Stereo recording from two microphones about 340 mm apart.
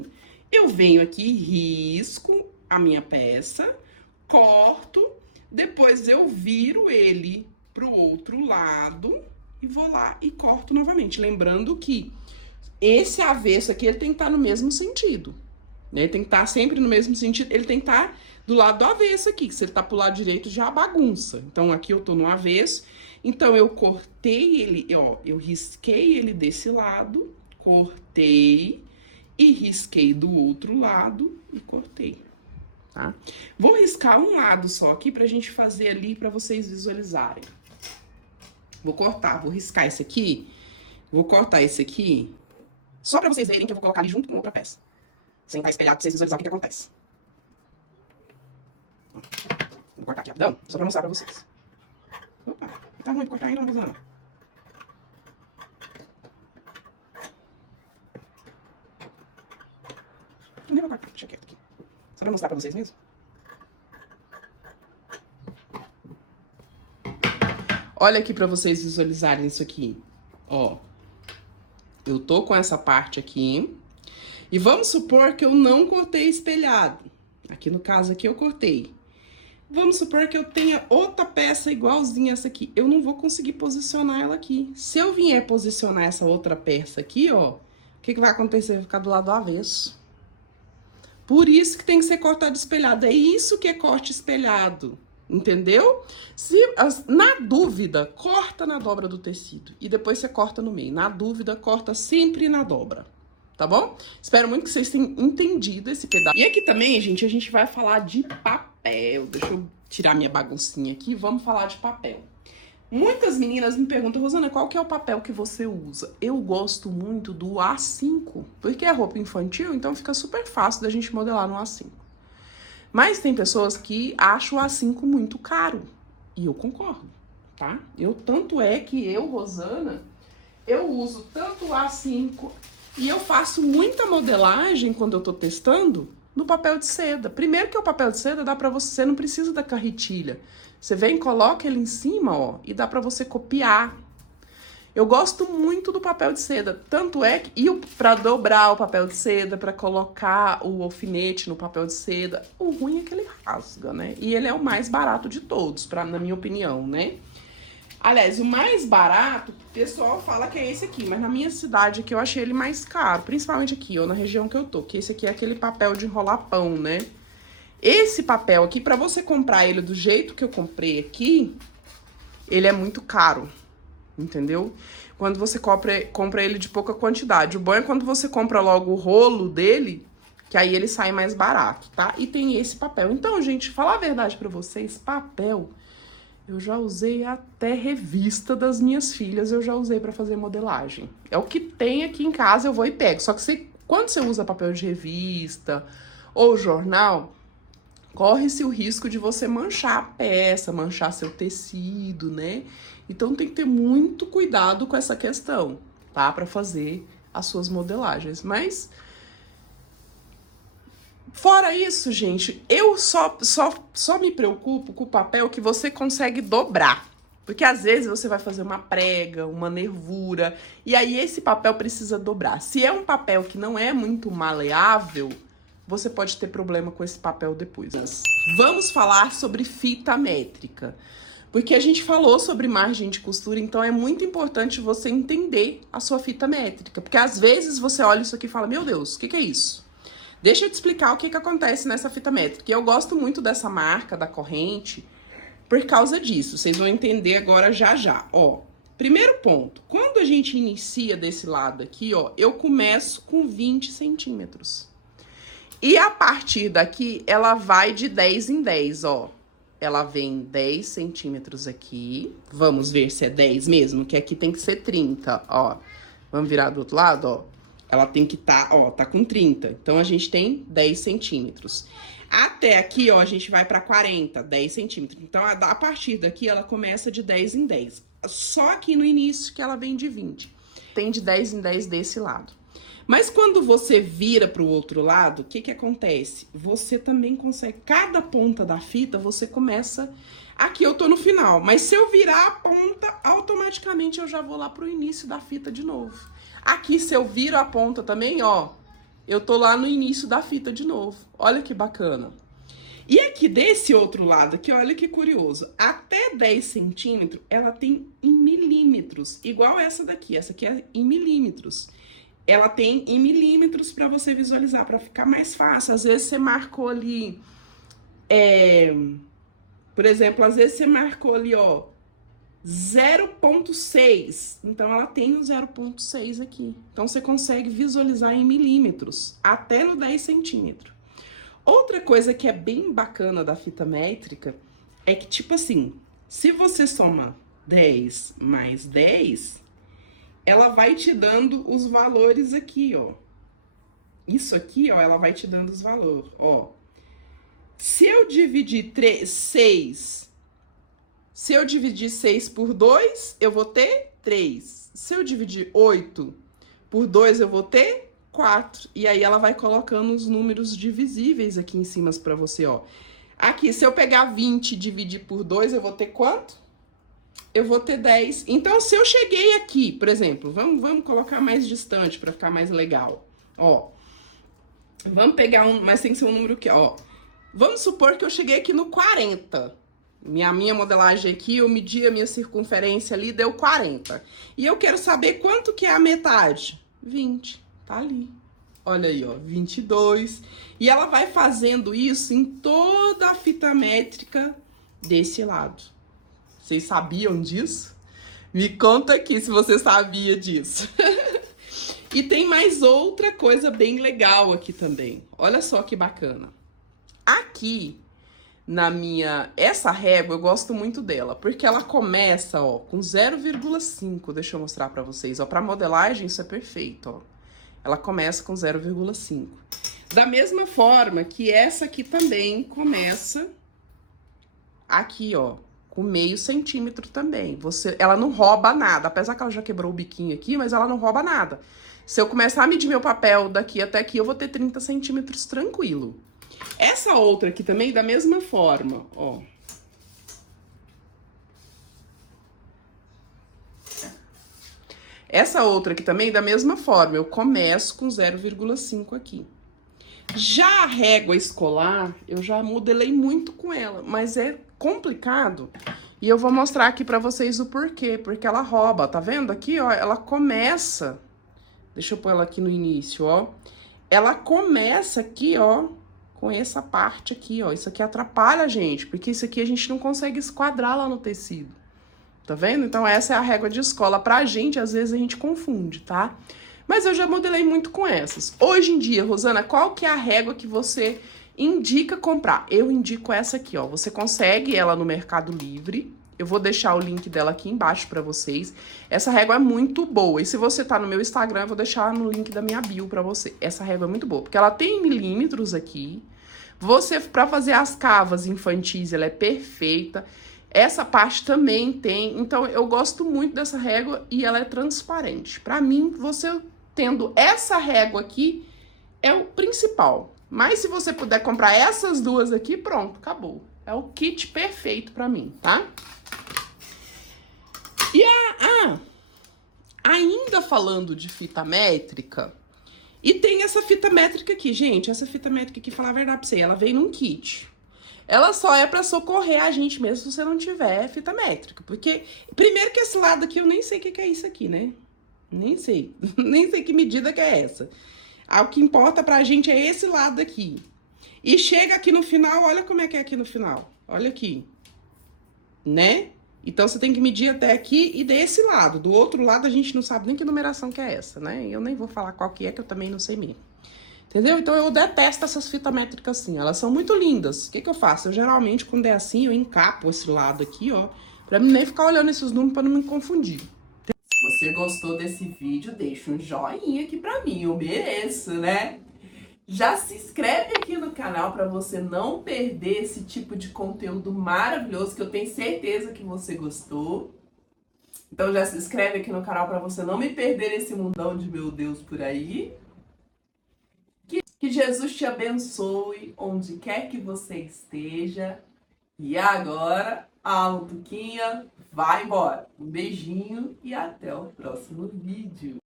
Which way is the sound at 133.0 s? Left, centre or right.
Centre.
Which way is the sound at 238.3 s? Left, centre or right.
Centre.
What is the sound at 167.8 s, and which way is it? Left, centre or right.
Speech, centre.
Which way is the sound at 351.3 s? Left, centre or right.
Centre.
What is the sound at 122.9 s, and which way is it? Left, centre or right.
A woman's voice, centre.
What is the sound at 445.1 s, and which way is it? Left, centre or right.
Speech, centre.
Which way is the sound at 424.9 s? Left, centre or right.
Centre.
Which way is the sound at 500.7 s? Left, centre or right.
Centre.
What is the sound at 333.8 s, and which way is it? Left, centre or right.
Speech, centre.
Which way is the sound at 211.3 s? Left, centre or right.
Centre.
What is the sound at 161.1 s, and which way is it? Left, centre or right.
Speech, centre.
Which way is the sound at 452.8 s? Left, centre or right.
Centre.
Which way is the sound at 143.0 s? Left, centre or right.
Centre.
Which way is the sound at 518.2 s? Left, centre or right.
Centre.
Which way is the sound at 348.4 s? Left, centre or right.
Right.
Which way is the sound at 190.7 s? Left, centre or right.
Centre.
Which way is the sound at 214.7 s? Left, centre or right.
Centre.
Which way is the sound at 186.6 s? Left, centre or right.
Centre.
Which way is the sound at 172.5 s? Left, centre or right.
Centre.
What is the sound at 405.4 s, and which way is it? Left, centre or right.
A woman's voice, centre.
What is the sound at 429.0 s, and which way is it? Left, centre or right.
Speech, centre.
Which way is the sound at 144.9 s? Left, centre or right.
Centre.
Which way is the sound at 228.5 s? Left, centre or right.
Centre.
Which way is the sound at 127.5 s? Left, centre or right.
Centre.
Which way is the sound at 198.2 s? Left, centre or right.
Centre.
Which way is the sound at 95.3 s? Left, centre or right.
Centre.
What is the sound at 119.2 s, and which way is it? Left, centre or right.
A woman's voice, centre.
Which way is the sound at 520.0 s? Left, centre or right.
Centre.